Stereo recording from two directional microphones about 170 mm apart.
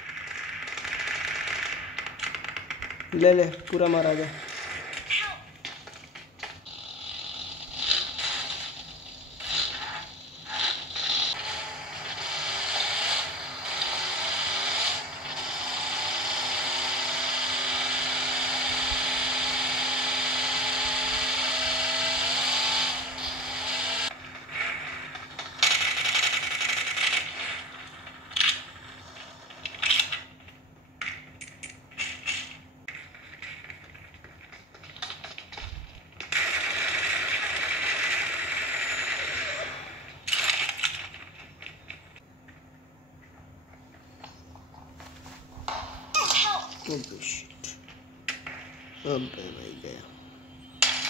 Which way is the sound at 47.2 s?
40° left (ahead or behind).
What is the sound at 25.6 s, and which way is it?
Mechanisms, centre (ahead or behind).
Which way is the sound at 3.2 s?
40° left (ahead or behind).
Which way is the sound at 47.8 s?
5° right (ahead or behind).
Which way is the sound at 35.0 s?
5° right (ahead or behind).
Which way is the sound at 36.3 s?
5° right (ahead or behind).